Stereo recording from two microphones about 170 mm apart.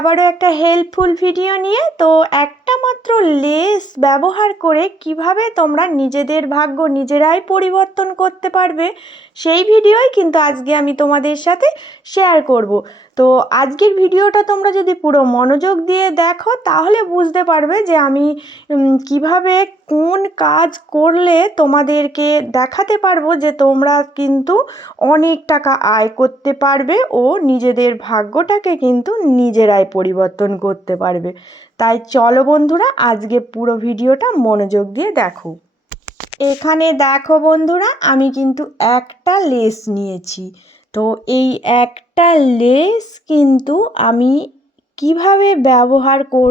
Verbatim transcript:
আবারও একটা helpful video নিয়ে। তো একটা মাত্র লেস ব্যবহার করে কিভাবে তোমরা নিজেদের ভাগ্য নিজেরাই পরিবর্তন করতে পারবে সেই ভিডিওই কিন্তু আজকে আমি তোমাদের সাথে শেয়ার করব। তো আজকের ভিডিওটা তোমরা যদি পুরো মনোযোগ দিয়ে দেখো তাহলে বুঝতে পারবে যে আমি কিভাবে কোন কাজ করলে তোমাদেরকে দেখাতে পারবো যে তোমরা কিন্তু অনেক টাকা আয় করতে পারবে ও নিজেদের ভাগ্যটাকে কিন্তু নিজেরাই পরিবর্তন করতে পারবে। তাই চলো বন্ধুরা আজকে পুরো ভিডিওটা মনোযোগ দিয়ে দেখো। এখানে দেখো বন্ধুরা আমি কিন্তু একটা লেস নিয়েছি। তো এই একটা লেস কিন্তু আমি কিভাবে ব্যবহার করব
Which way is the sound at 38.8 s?
40° left (ahead or behind).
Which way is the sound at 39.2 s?
20° left (ahead or behind).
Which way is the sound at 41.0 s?
25° left (ahead or behind).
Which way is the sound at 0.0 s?
25° left (ahead or behind).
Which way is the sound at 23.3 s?
25° left (ahead or behind).